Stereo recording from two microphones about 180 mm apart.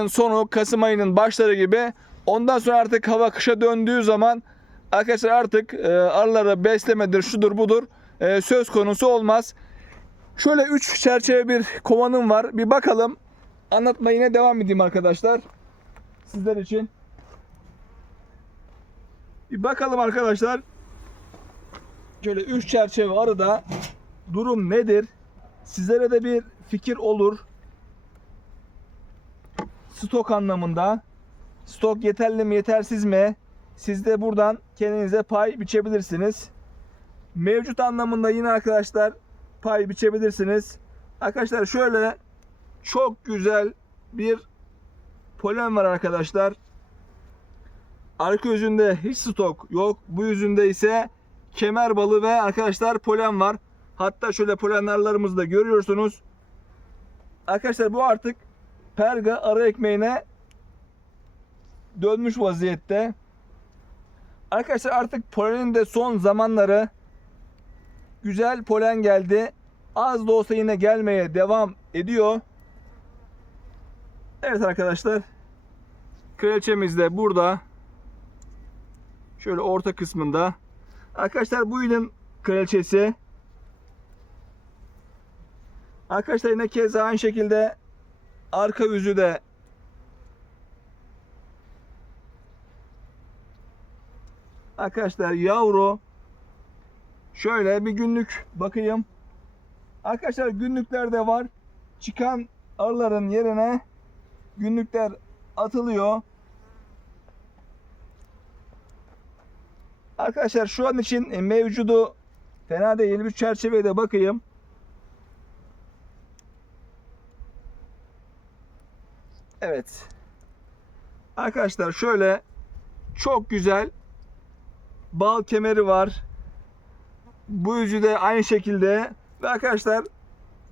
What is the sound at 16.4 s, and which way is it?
Speech, 30° right (ahead or behind).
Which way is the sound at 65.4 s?
Centre (ahead or behind).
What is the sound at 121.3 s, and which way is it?
Speech, centre (ahead or behind).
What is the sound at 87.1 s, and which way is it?
Speech, centre (ahead or behind).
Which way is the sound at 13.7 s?
60° right (ahead or behind).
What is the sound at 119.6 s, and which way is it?
Speech, 5° right (ahead or behind).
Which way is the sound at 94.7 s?
10° right (ahead or behind).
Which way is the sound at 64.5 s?
Centre (ahead or behind).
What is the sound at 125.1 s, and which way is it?
Speech, 5° right (ahead or behind).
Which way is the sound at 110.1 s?
5° right (ahead or behind).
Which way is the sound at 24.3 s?
15° right (ahead or behind).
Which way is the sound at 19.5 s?
10° right (ahead or behind).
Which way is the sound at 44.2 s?
5° right (ahead or behind).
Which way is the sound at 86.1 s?
5° right (ahead or behind).